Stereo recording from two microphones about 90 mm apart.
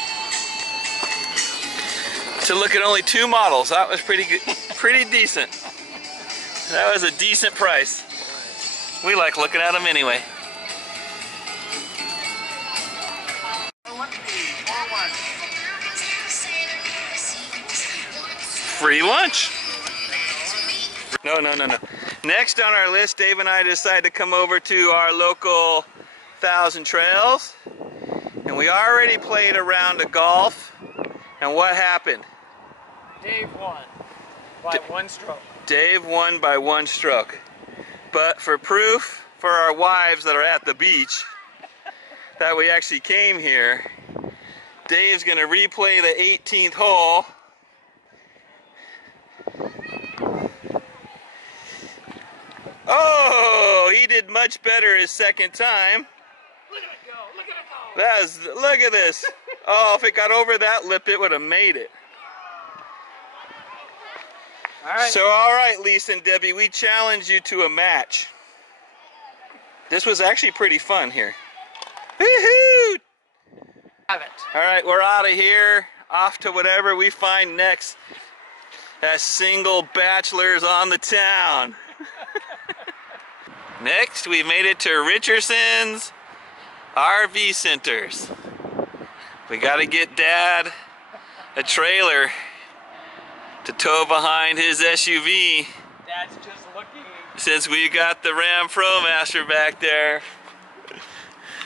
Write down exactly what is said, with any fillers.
To look at only two models. That was pretty good, pretty decent. That was a decent price. We like looking at them anyway. Free lunch. No, no, no, no. Next on our list, Dave and I decided to come over to our local Thousand Trails. And we already played a round of golf. And what happened? Dave won by D one stroke. Dave won by one stroke. But for proof for our wives that are at the beach that we actually came here, Dave's going to replay the eighteenth hole. Oh, he did much better his second time. Look at it go, look at it go. That's, look at this. Oh, if it got over that lip, it would have made it. All right. So, all right, Lisa and Debbie, we challenge you to a match. This was actually pretty fun here. Woohoo! Have it. All right, we're out of here, off to whatever we find next. As single bachelors on the town. Next, we made it to Richardson's R V Centers. We got to get Dad a trailer to tow behind his S U V. Dad's just looking. Since we got the Ram ProMaster back there.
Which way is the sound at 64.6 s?
15° left (ahead or behind).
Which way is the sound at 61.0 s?
45° left (ahead or behind).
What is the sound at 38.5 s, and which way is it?
Speech, 25° left (ahead or behind).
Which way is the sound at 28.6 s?
30° left (ahead or behind).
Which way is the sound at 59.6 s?
35° left (ahead or behind).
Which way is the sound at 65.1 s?
35° left (ahead or behind).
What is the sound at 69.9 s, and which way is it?
Speech, 35° left (ahead or behind).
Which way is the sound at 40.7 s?
40° left (ahead or behind).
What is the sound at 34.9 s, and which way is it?
Speech, 25° left (ahead or behind).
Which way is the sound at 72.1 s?
35° left (ahead or behind).